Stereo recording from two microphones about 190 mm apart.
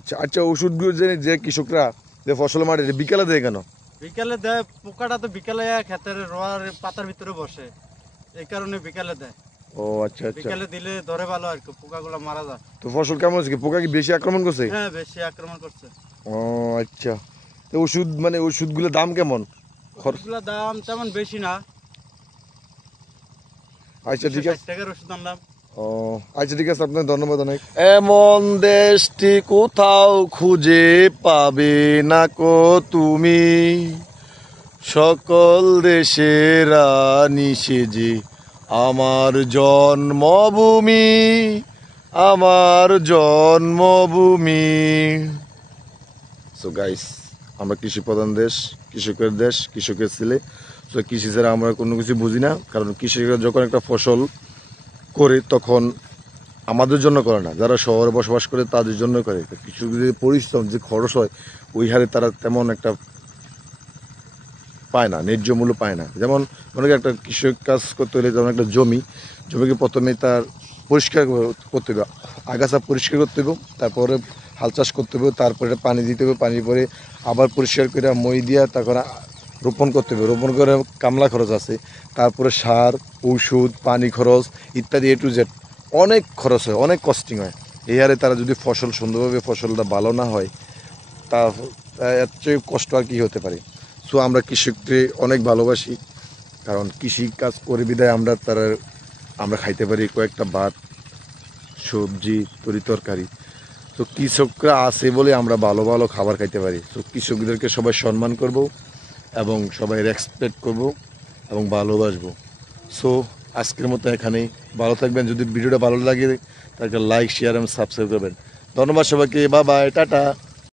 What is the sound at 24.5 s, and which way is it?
Speech, centre (ahead or behind).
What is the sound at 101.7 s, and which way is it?
Speech, 5° right (ahead or behind).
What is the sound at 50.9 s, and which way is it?
A man's voice, 5° right (ahead or behind).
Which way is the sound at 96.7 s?
10° right (ahead or behind).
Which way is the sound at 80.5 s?
5° left (ahead or behind).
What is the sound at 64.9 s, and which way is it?
Speech, 5° right (ahead or behind).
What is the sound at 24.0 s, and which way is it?
Speech, 15° left (ahead or behind).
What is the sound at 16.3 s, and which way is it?
A man's voice, 15° left (ahead or behind).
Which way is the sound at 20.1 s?
5° left (ahead or behind).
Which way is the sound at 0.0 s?
15° left (ahead or behind).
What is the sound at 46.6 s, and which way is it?
Mantra, centre (ahead or behind).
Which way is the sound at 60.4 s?
15° right (ahead or behind).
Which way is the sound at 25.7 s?
20° left (ahead or behind).